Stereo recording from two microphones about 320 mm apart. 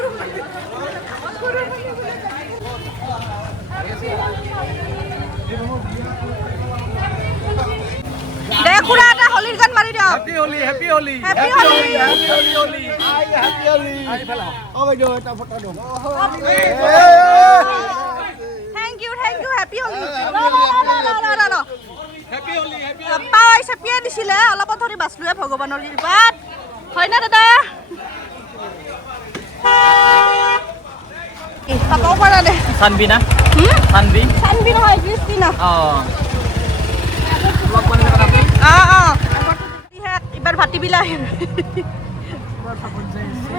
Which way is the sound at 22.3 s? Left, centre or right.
Left.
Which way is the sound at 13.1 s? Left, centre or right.
Left.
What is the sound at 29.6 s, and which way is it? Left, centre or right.
Toot, left.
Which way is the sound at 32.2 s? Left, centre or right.
Centre.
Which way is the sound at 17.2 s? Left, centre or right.
Centre.